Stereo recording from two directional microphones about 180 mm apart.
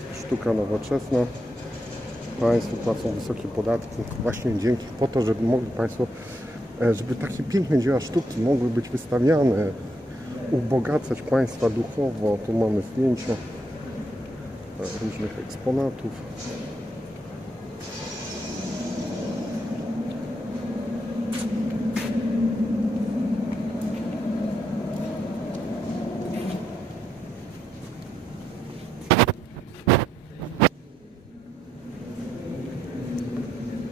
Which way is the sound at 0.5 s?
Centre (ahead or behind).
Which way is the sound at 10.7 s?
10° right (ahead or behind).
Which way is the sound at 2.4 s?
Centre (ahead or behind).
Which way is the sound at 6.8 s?
10° right (ahead or behind).